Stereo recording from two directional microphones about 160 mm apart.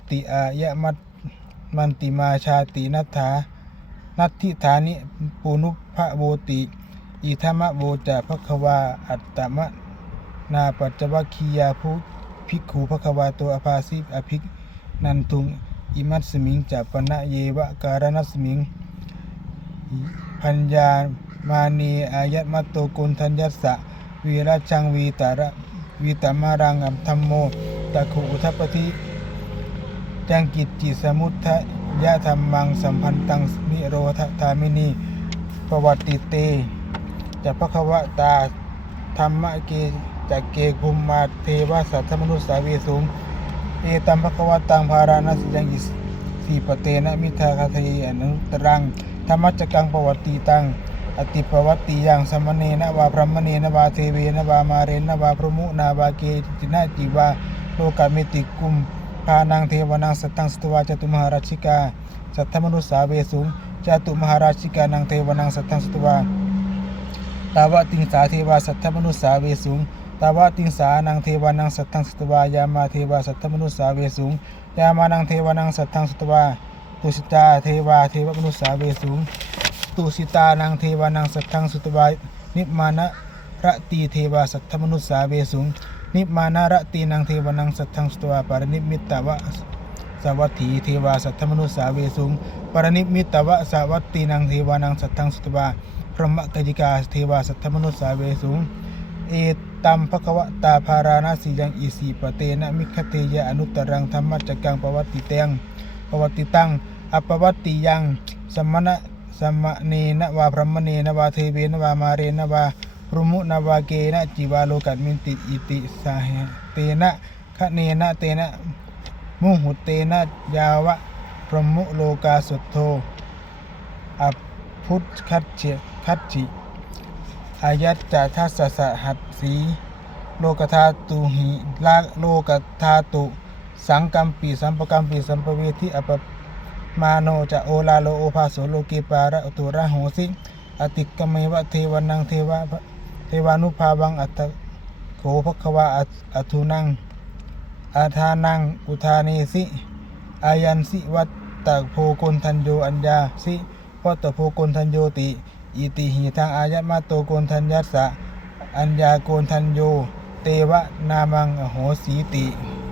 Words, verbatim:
ติอายะมัตมันติมาชาตินัทธานัตถิฐานิปูนุภะโวติอิธามะโวจะภควาอัตตมะนาปัจจวัคคียาภูภิกขุภควาโตอภาสิอภิกนันทุงอิมัตสมิงจะปนะเยวะการณัสมิงพัญญามานีอายัตมัตโตกุณทัญญัสสะวีราชังวีตาระวีตามารังอัมธัมโมตะขุอุทัปปทิจังกิจจิสมุททะยะธัมมังสัมพันตังนิโรธธามินีปวัตติเตจะภควตาธรรมะเกจักเกภุมมาเทวะสัทธมนุสสาเวสุงเอตัมภควตังภารานัสยังอิสีปเตนะมิทาคาเทอนุตรังธรรมจักกังปวัตติตังอติปวัตติยังสมเนนะวาพรหมเนนะวาเทเวนะวามาเรนะวาพรมุนาวาเกจินะจิวาโลกาเมติกุมพานังเทวนังสตังสตวาจตุมหาราชิกาสัทธมนุสสาเวสุงจตุมหาราชิกานังเทวนังสตังสตวาตาวะติงสาเทวาสัทธมนุสสาเวสุงตาวะติงสานังเทวานังสัทธังสตวายามาเทวาสัทธมนุสสาเวสุงยามานังเทวานังสัทธังสตวาตุสิตาเทวาเทวมนุสสาเวสุงตุสิตานังเทวานังสัทธังสตวานิมานะระตีเทวาสัทธมนุสสาเวสุงนิมานะระตีนังเทวานังสัทธังสตวาปารณิมิตตวะสวัตถีเทวาสัทธมนุสสาเวสุงปารณิมิตตวะสวัตตีนังเทวานังสัทธังสตวาพรหมกจิกาเทวาสัทธมนุสสาเวสุงเอตัมภควตาภารานาสียังอิสีปเตนะมิคเทยะอนุตตรังธรรมจักกังปวัตติเตงปวัตติตังอปวัตติยังสมณะสมเนนะวาพรหมเนนะวาเทเวนะวามาเรนะวาพรมุนาวาเกนะจิวาโลกัสมินติอิติสาเหเตนะคะเนนะเตนะมุหุเตนะยาวะพรมุโลกาสุทโธอพุทธคัจฉิคัจฉิอายัตจาทัสสะหัตสีโลกธาตุหิลาโลกธาตุสังกัมปีสัมปกัมปีสัมปเวทิอปมาโนจะโอลาโลโอภาโสโลกีปาระตุระโหสิอติกเมวะเทวนังเทวะเทวานุภาวังอัตโขภควาอัตุนังอาทานังอุทาเนสิอายันสิวัตตะโพกุณทัญโยอัญญาสิวัตตะโพกุณทัญโยติอิติหิทางอายะมาโตโกนทัญญัสสะอัญญาโกนทัญโยเตวะนามังอโหสีติ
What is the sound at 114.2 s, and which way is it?
Speech, 25° right (ahead or behind).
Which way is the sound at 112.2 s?
15° right (ahead or behind).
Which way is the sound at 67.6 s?
15° right (ahead or behind).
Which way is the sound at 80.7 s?
10° right (ahead or behind).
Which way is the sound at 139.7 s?
10° right (ahead or behind).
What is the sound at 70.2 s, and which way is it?
Speech, 10° right (ahead or behind).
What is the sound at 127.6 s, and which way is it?
Speech, 10° right (ahead or behind).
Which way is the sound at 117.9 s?
10° right (ahead or behind).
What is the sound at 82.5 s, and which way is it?
Speech, 10° right (ahead or behind).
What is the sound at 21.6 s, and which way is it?
Speech, 10° right (ahead or behind).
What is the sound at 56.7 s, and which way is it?
Speech, 10° right (ahead or behind).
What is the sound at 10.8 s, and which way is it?
Speech, 5° right (ahead or behind).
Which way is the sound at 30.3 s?
10° right (ahead or behind).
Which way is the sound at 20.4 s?
30° right (ahead or behind).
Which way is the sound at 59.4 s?
10° right (ahead or behind).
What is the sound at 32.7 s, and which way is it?
Speech, 10° right (ahead or behind).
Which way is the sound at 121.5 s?
5° right (ahead or behind).